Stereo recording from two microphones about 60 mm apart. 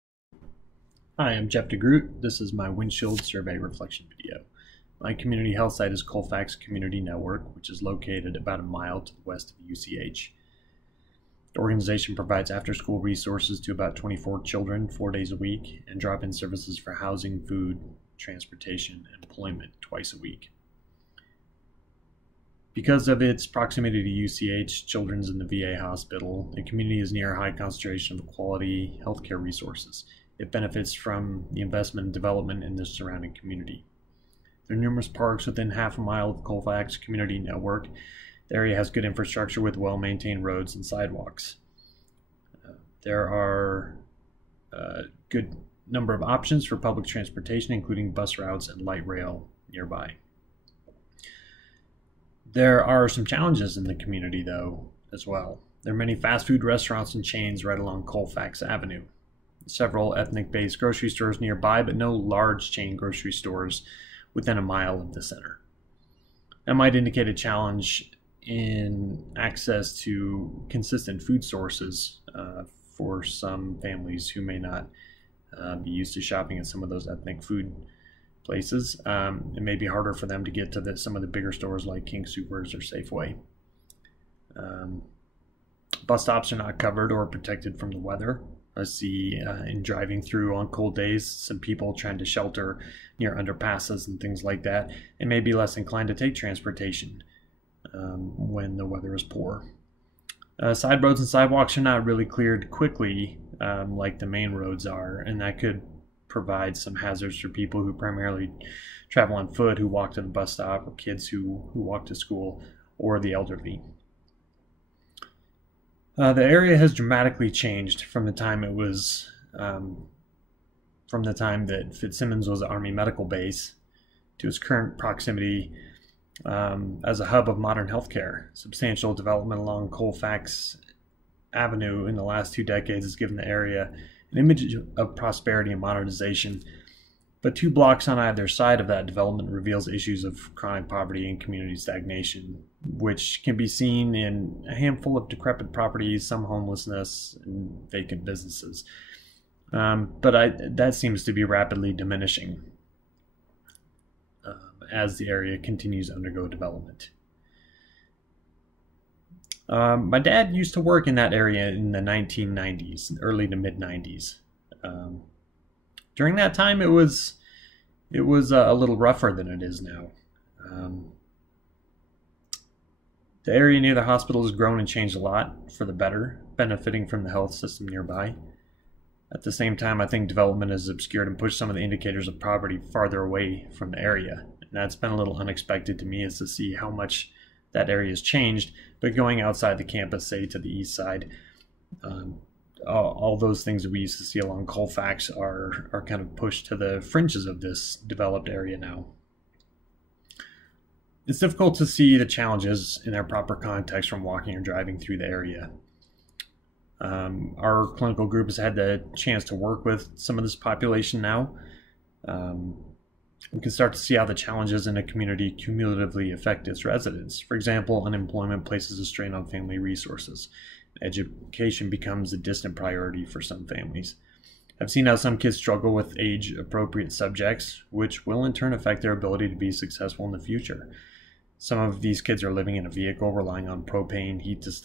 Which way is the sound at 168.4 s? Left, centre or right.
Right.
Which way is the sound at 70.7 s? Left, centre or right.
Right.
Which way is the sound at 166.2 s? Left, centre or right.
Right.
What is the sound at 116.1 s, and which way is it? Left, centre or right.
Speech, right.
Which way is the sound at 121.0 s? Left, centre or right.
Right.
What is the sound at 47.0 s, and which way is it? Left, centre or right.
Speech, right.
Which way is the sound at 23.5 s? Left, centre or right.
Right.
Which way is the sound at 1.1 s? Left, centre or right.
Right.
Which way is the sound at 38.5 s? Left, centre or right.
Right.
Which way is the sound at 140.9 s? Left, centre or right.
Right.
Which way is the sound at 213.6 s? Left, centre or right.
Right.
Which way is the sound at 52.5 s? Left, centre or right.
Right.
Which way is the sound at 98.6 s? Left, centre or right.
Right.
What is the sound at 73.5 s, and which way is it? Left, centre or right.
Speech, right.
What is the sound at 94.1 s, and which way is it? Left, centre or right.
Speech, right.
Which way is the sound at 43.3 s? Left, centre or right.
Right.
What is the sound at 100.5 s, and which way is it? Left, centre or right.
Speech, right.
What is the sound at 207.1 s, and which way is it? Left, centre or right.
Speech, right.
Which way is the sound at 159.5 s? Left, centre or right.
Right.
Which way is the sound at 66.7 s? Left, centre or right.
Right.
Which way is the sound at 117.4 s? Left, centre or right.
Right.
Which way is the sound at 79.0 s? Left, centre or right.
Right.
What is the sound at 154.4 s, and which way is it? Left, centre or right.
Speech, right.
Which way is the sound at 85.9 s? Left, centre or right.
Right.